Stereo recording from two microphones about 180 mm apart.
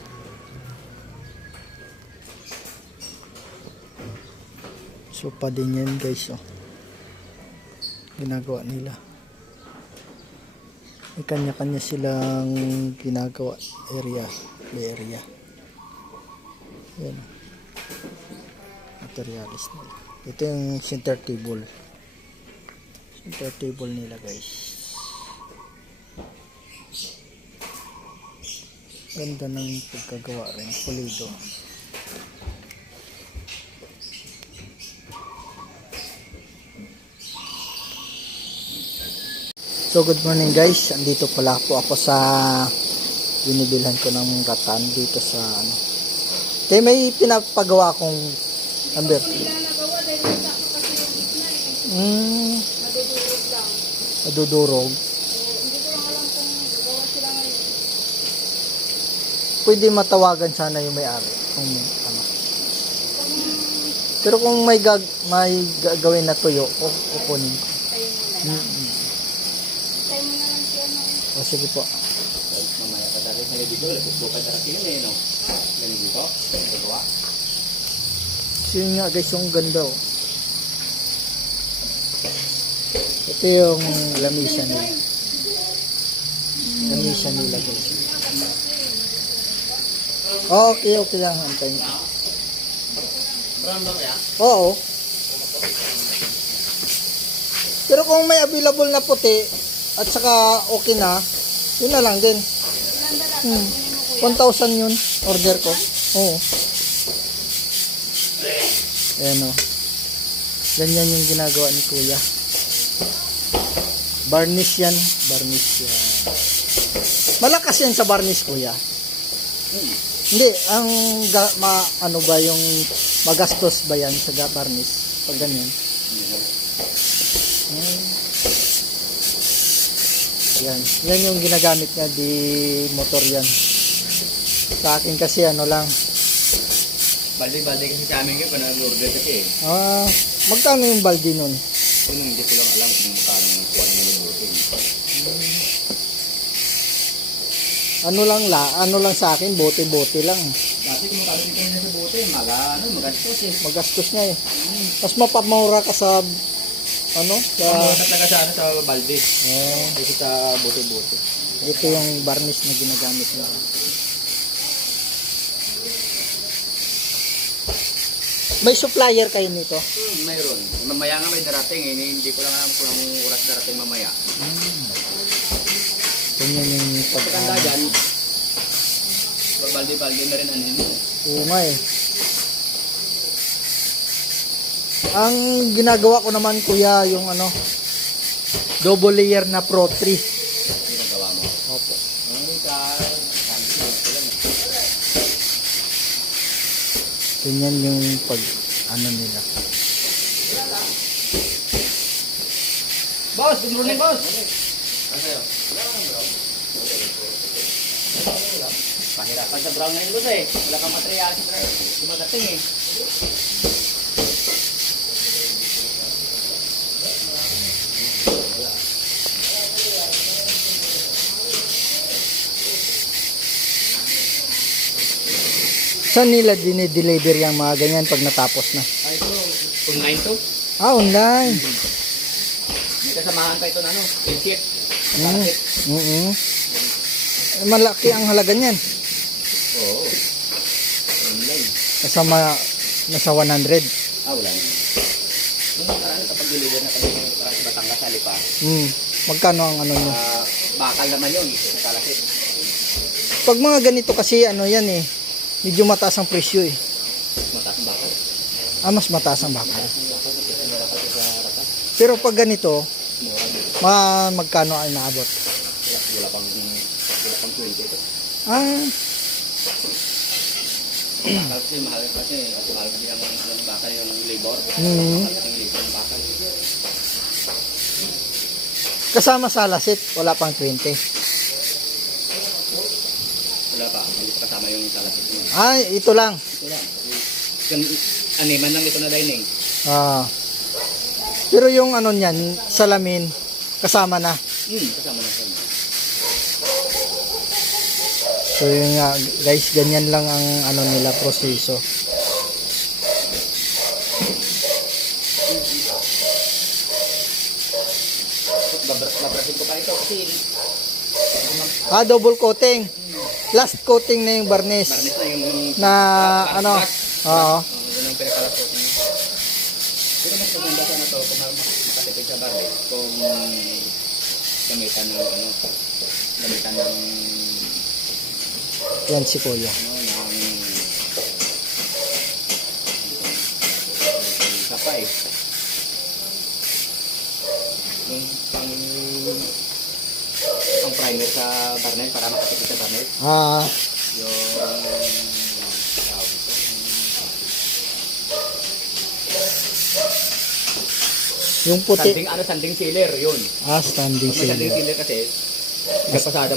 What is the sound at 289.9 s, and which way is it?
Cricket, 15° left (ahead or behind).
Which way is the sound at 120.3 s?
20° left (ahead or behind).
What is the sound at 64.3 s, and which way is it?
Cricket, 20° left (ahead or behind).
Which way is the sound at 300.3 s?
20° left (ahead or behind).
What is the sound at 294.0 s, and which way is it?
Speech, 30° left (ahead or behind).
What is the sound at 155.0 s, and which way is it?
Cricket, 30° left (ahead or behind).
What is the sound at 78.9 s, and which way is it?
Cricket, 10° left (ahead or behind).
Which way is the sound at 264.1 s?
25° left (ahead or behind).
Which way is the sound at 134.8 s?
15° left (ahead or behind).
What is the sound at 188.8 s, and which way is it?
Cricket, 5° left (ahead or behind).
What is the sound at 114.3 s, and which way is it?
Speech, 10° left (ahead or behind).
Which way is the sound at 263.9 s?
45° left (ahead or behind).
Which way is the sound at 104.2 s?
20° left (ahead or behind).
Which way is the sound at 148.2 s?
25° left (ahead or behind).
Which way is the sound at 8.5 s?
30° left (ahead or behind).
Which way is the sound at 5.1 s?
40° left (ahead or behind).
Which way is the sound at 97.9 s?
20° left (ahead or behind).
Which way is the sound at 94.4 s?
20° left (ahead or behind).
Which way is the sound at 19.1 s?
20° left (ahead or behind).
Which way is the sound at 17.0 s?
25° left (ahead or behind).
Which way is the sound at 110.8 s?
10° left (ahead or behind).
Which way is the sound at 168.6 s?
30° left (ahead or behind).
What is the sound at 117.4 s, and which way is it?
Speech, 15° left (ahead or behind).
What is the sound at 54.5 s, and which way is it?
Cricket, 10° left (ahead or behind).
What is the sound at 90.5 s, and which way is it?
Cricket, 25° left (ahead or behind).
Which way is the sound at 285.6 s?
30° left (ahead or behind).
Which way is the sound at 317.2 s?
15° left (ahead or behind).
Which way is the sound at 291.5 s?
30° left (ahead or behind).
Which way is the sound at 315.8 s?
30° left (ahead or behind).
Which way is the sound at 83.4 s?
25° left (ahead or behind).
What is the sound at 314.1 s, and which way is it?
Cricket, 30° left (ahead or behind).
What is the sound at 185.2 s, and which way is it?
Speech, 20° left (ahead or behind).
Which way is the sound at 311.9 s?
25° left (ahead or behind).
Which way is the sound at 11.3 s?
25° left (ahead or behind).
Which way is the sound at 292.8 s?
30° left (ahead or behind).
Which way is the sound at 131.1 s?
10° left (ahead or behind).